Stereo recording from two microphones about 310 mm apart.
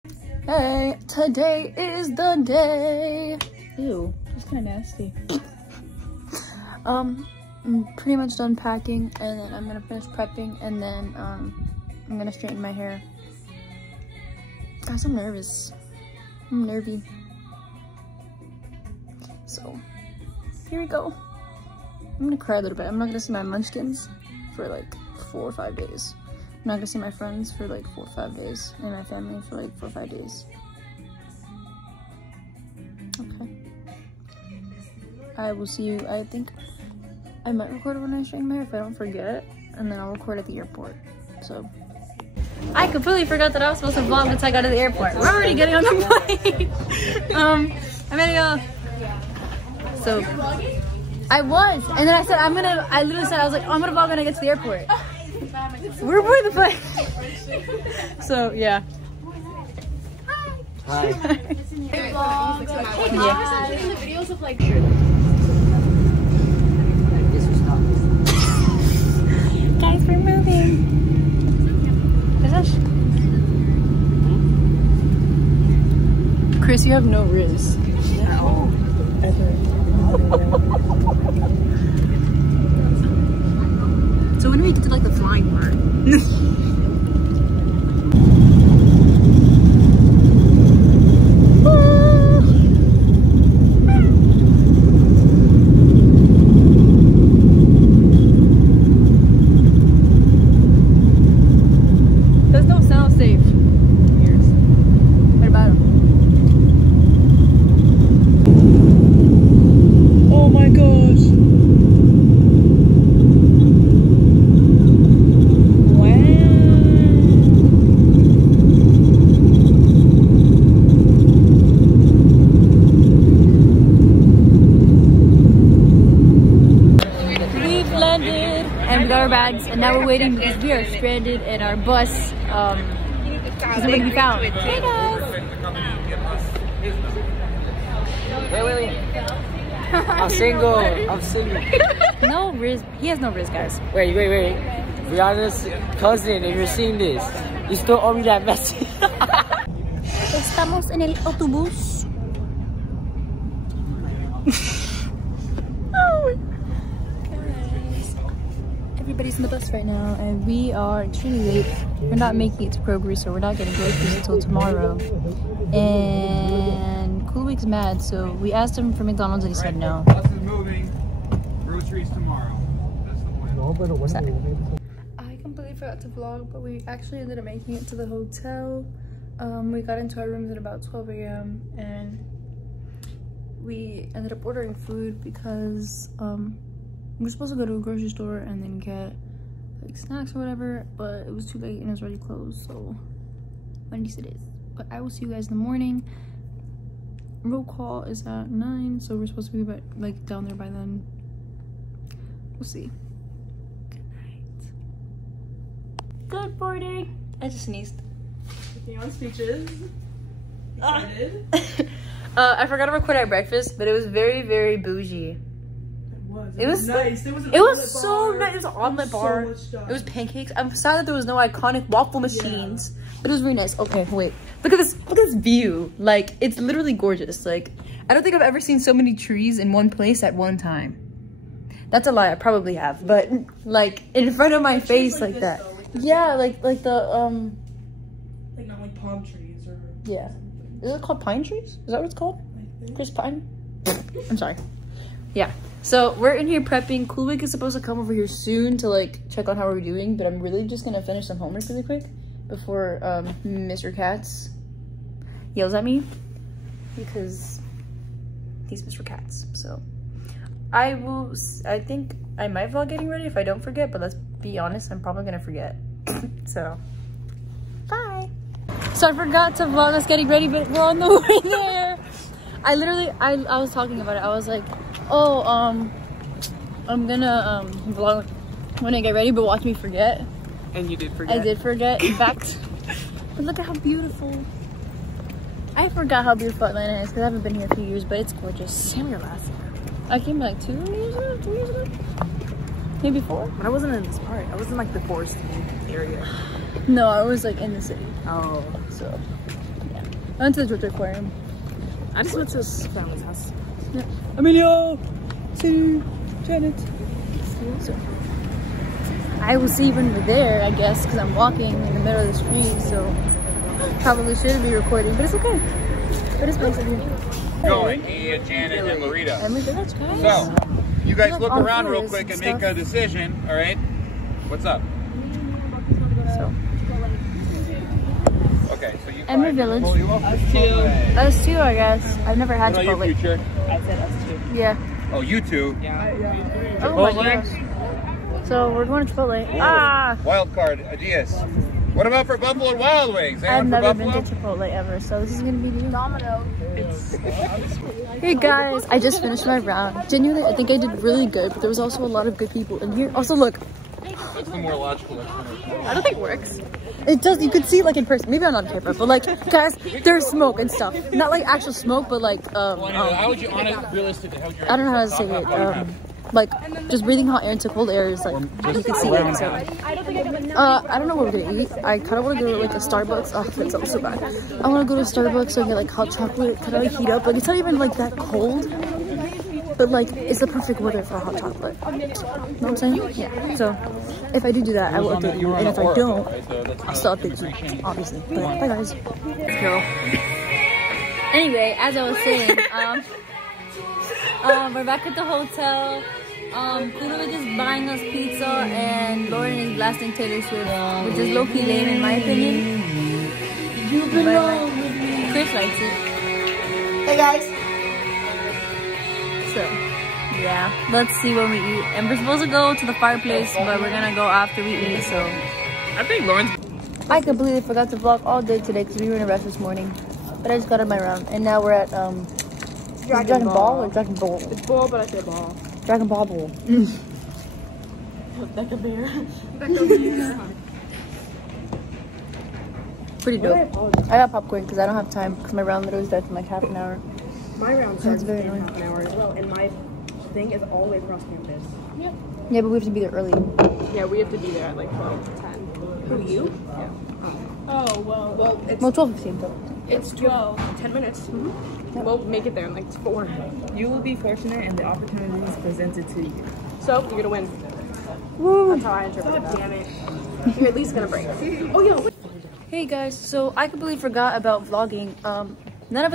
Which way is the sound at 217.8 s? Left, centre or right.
Centre.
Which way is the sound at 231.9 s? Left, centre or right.
Centre.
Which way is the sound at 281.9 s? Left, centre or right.
Centre.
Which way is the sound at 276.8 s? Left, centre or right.
Centre.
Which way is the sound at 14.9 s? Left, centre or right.
Centre.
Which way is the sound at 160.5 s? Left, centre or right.
Centre.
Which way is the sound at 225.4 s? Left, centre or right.
Centre.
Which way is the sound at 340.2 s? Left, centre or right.
Centre.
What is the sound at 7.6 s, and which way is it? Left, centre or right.
Child singing, centre.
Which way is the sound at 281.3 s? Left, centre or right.
Centre.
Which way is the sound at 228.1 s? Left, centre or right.
Left.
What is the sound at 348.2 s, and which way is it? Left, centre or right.
Speech, centre.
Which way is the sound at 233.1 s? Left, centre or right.
Centre.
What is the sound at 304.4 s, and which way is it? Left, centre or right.
Speech, right.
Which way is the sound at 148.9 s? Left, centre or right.
Centre.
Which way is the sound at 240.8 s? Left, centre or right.
Centre.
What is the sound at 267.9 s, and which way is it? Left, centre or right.
Babbling, centre.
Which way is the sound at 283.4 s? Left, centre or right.
Centre.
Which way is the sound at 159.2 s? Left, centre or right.
Centre.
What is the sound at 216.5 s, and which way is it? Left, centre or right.
A woman's voice, centre.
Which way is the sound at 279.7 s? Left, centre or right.
Centre.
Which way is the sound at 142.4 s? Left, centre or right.
Centre.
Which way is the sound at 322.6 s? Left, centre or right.
Centre.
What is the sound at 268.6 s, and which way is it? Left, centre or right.
Speech, centre.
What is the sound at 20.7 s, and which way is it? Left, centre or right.
Child singing, centre.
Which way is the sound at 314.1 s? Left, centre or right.
Centre.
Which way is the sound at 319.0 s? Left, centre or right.
Centre.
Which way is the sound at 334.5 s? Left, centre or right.
Centre.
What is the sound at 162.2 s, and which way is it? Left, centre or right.
Speech, centre.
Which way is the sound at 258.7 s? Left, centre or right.
Centre.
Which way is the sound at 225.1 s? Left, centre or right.
Left.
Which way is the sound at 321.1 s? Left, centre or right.
Centre.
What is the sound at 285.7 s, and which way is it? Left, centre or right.
Speech, centre.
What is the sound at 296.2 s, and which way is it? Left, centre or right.
Speech, centre.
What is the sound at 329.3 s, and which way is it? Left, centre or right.
Speech, centre.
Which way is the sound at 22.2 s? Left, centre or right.
Centre.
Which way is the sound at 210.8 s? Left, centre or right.
Right.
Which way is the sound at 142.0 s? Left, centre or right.
Centre.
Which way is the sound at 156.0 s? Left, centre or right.
Centre.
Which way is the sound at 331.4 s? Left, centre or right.
Centre.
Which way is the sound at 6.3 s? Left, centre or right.
Centre.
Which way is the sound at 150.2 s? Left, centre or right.
Left.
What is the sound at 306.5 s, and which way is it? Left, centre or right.
Speech, right.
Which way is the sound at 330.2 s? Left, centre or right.
Left.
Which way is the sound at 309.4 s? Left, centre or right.
Centre.